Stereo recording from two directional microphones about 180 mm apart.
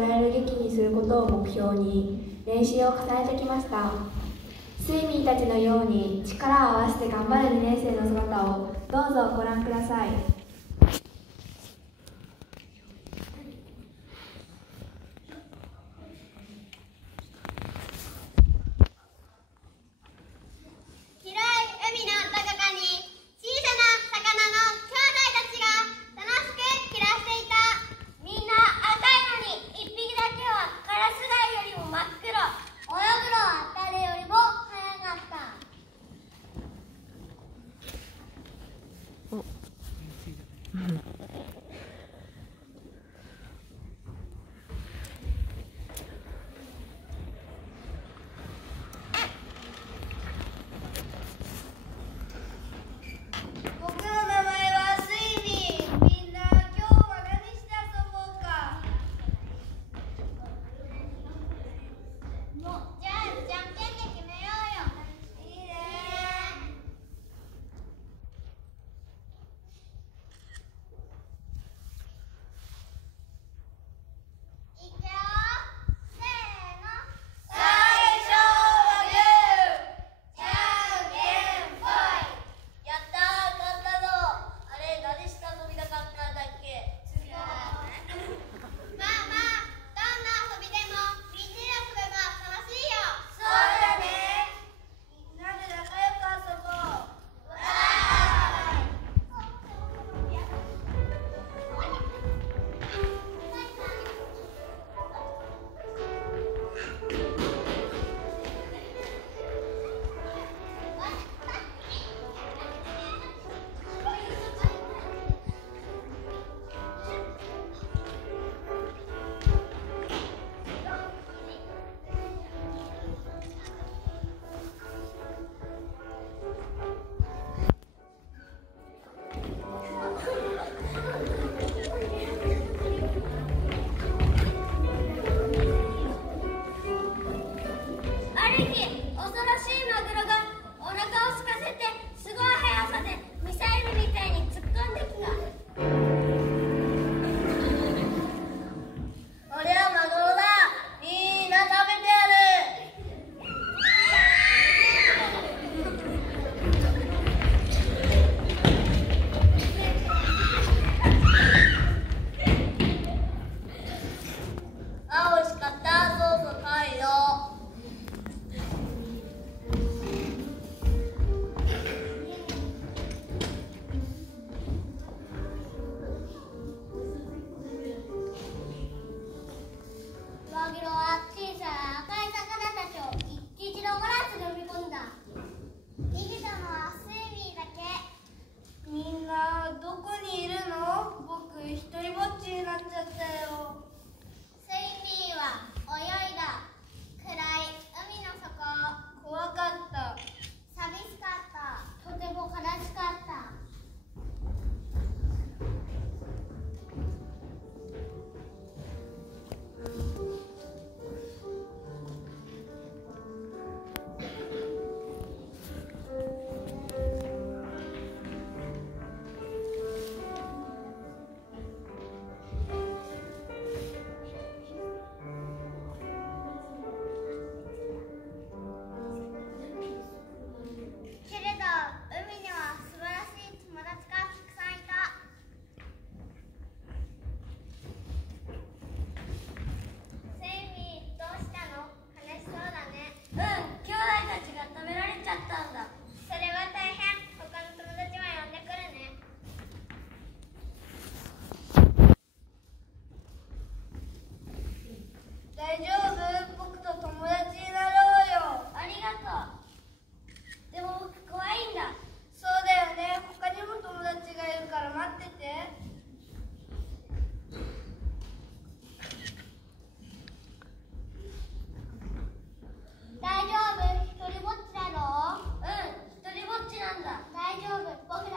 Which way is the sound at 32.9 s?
10° left (ahead or behind).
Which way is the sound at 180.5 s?
5° left (ahead or behind).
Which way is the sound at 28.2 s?
10° left (ahead or behind).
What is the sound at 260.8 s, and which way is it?
Child singing, 10° right (ahead or behind).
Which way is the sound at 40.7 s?
5° right (ahead or behind).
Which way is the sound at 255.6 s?
5° right (ahead or behind).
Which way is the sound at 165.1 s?
Centre (ahead or behind).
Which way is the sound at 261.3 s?
10° right (ahead or behind).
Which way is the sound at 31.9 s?
10° left (ahead or behind).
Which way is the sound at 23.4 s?
Centre (ahead or behind).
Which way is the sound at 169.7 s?
5° right (ahead or behind).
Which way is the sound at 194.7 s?
15° left (ahead or behind).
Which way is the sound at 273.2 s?
5° left (ahead or behind).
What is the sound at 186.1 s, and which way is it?
Child singing, 15° left (ahead or behind).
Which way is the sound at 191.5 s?
5° right (ahead or behind).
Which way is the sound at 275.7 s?
5° right (ahead or behind).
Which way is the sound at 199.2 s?
5° right (ahead or behind).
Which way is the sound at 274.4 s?
Centre (ahead or behind).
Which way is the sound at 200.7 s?
10° left (ahead or behind).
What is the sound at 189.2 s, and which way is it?
Child singing, 5° right (ahead or behind).